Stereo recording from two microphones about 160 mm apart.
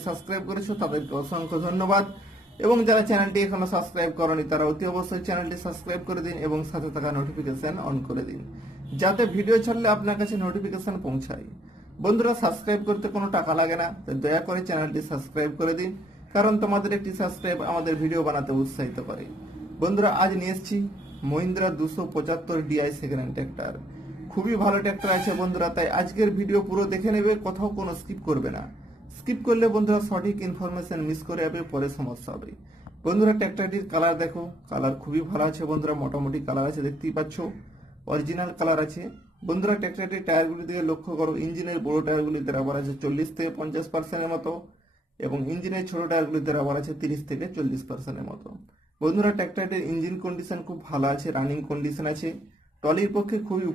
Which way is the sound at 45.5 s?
25° right (ahead or behind).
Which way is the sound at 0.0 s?
25° right (ahead or behind).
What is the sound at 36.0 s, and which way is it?
Speech, 30° right (ahead or behind).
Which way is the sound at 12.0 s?
25° right (ahead or behind).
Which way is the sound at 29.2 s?
25° right (ahead or behind).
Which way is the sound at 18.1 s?
25° right (ahead or behind).